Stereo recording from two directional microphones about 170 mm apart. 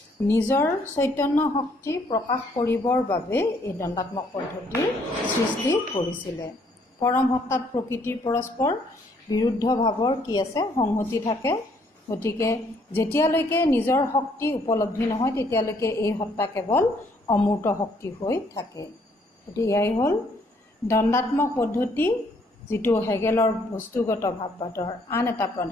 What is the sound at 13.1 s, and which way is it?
A woman's voice, 15° left (ahead or behind).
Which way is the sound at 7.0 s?
15° left (ahead or behind).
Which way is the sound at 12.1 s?
15° left (ahead or behind).